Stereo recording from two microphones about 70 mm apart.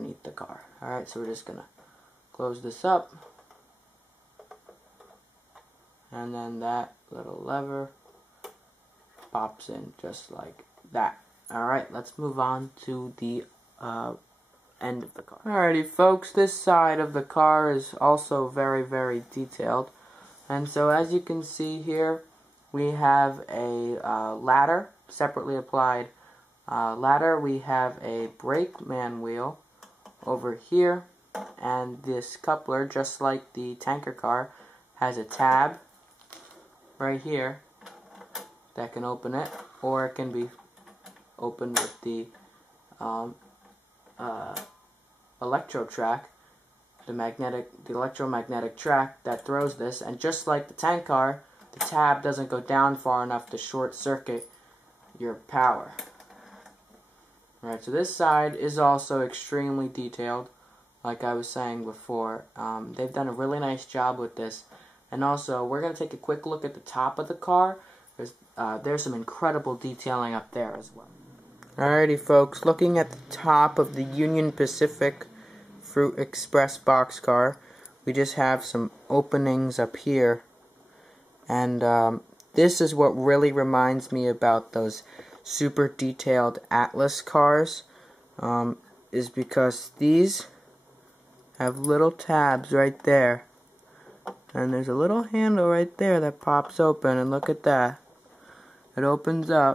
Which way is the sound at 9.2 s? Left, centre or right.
Centre.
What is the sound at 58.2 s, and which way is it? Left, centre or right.
Speech, centre.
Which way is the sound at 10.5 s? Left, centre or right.
Left.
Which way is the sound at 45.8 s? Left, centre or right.
Left.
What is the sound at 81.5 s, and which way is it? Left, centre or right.
Speech, centre.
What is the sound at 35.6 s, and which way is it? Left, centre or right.
Speech, centre.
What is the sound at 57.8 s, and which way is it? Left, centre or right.
Speech, left.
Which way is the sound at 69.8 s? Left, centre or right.
Centre.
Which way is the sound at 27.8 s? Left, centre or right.
Centre.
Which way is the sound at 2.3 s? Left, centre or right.
Centre.